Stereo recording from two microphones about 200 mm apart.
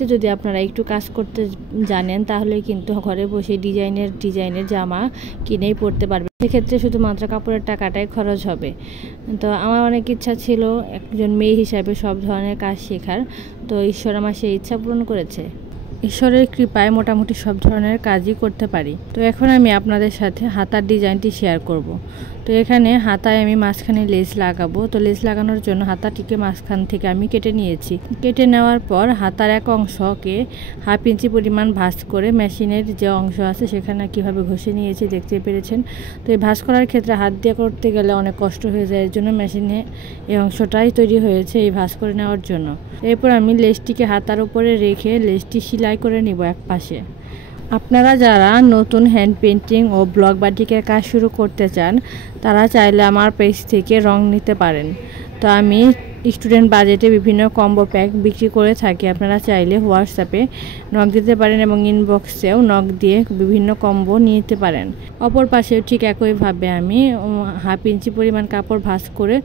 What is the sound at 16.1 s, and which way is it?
A woman's voice, 50° right (ahead or behind).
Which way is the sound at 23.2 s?
50° right (ahead or behind).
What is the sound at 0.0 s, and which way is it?
A woman's voice, 35° right (ahead or behind).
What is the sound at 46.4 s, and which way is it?
A woman's voice, 50° right (ahead or behind).